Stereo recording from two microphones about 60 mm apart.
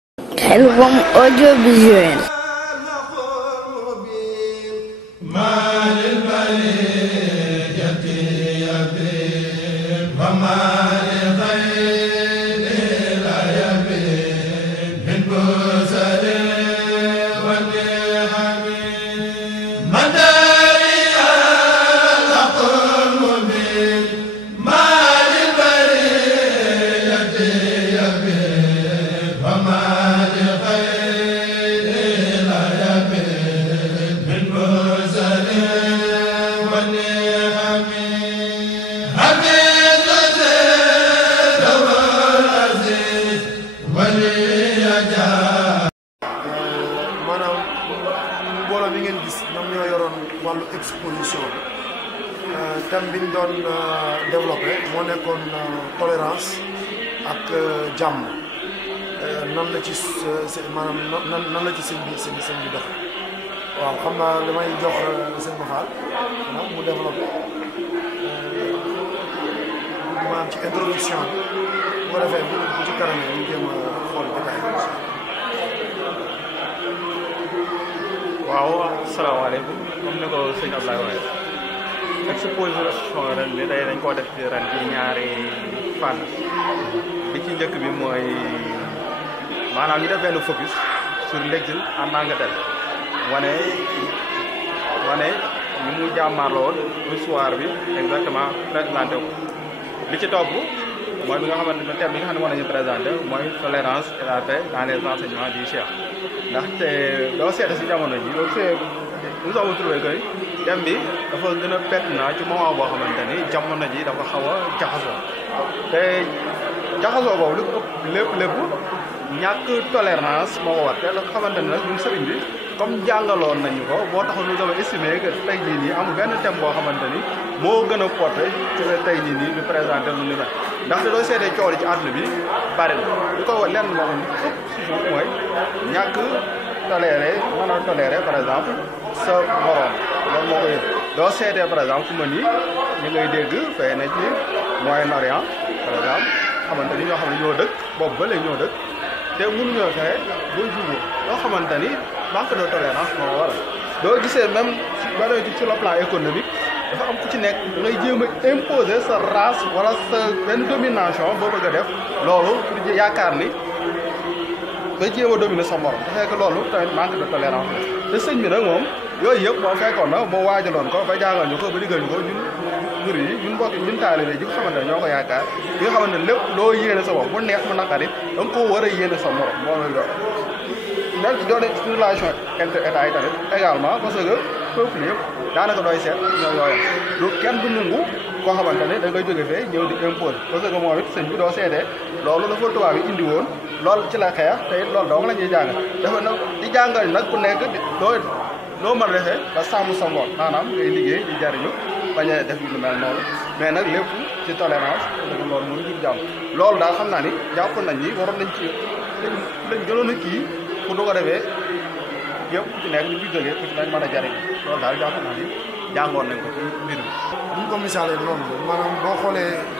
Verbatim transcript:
Khelcom audiovisuel. wàllu exposition thème bi ñu doon développé moo nekkoon tolérance ak jàmm nan la ci maanaam nan nan la ci sëñ bi sëñ sëñ bi dox waaw xam naa damay jox sëñ Mafal mu développé maanaam ci introduction bi bu ko defee bu bu ci kanamee ñu jéem a xool détail. waaw asalaamaaleykum comme ni ko sëñ Ablaye waxee exposition ren bi day dañ koo def ci ren ci ñaari fànn bi ci njëkk bi mooy maanaam ñu def benn focus sur l'exil en Angleterre wane wane ñu mu jàmmarloo histoire bi exactement présenté ko li ci topp mooy bi nga xamante ne thème bi nga xam ne mën nañu présenté mooy tolérance et la paix dans les enseignements du Cheikh ndaxte doo seete si jamono ji loolu c'est nous avons trouvé que thème bi dafa gën a pertinent ci moment boo xamante ni jamono ji dafa xaw a jaxasoo te jaxasoo boobu lu ëpp lépp lépp ñàkk tolérance moo ko war te la xamante ne nag ñun sëriñ bi comme jàngaloon nañu ko boo tax nous avons estimé que tey jii nii amul benn thème boo xamante ni moo gën a porté ci la tey jii nii ñu présenté lu ni mel ndaxte doo seetee coow li ci àdduna bi bari na li ko lenn moo ko ëpp si suuf mooy ñàkk toléré mën a toléré par exemple sa morom loolu moo ko yëg doo seetee par exemple fu ma nii ñu ngay dégg fay na ci Moyen-Orient par exemple xamante ni ñoo xam ne ñoo dëkk boobu ba léegi ñoo dëkk te mënuñoo fexe boo jubóo loo xamante ni manque de tolérance moo waral doo gisee même ba doon ci sur le plan économique dafa am ku ci nekk da ngay jéem a imposer sa race wala sa benn domination boo bëgg a def loolu pour yaakaar ni nga jéem a dominer sa morom te fekk loolu tamit manque de tolérance te sëñ bi nag moom yooyu yëpp moom fekkoon na moo waajaloon ko ba jàngal ñu ko ba diggal ñu ko ñun mbir yi ñun mbokk ñun taalibe ji nga xamante ne ñoo ko yaakaar bi nga xamante ne lépp loo yéene sa bopp bu neex mu naqari da nga koo war a yéene sa morom moo lay doon même ci doone relation inter état yi tamit également parce que peuple yëpp daanaka doy seet ñoo yooyam du kenn du nungu koo xamante ne da ngay jóge fee ñëw di impose parce que moom it sëñ bi doo seetee loolu dafa tubaab yi indi woon loolu ci la xeex te it loolu dong la ñuy jàngal dafa nag di jàngal nag ku nekk doo loo mën a defee ba sàmm sa ngoon maanaam ngay liggéey di jariñu bañ a def lu mel noonu mais nag lépp ci tolérance dëgg loolu mënu jur jàmm loolu daal xam naa ni jàpp nañ ni waroon nañ ci lañ gënoon a kii pour du ko defee yëpp ku ci nekk ñu fi jógee ku ci nekk mën a jariñ loolu daal jàpp naa ni jàngoon nañ ko ci mbir mi. bu ñu ko misaalee noonu maanaam boo xoolee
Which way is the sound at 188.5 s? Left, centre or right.
Centre.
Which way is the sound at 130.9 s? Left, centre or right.
Centre.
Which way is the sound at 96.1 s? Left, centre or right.
Centre.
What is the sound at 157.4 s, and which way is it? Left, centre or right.
Speech, centre.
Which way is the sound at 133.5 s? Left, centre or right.
Centre.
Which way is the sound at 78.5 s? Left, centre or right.
Centre.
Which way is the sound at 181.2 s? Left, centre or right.
Centre.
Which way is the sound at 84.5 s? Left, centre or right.
Right.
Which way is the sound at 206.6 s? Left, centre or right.
Centre.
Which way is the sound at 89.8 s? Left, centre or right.
Centre.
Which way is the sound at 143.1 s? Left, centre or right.
Centre.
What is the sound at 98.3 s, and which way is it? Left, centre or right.
A man's voice, centre.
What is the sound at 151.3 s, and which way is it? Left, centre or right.
Speech, centre.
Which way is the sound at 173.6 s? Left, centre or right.
Centre.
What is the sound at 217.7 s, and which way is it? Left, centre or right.
A man's voice, centre.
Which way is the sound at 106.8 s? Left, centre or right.
Centre.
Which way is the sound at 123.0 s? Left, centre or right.
Centre.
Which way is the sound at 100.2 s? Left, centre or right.
Centre.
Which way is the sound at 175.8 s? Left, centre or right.
Centre.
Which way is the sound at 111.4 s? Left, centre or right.
Centre.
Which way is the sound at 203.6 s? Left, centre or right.
Centre.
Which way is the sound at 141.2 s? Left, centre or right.
Centre.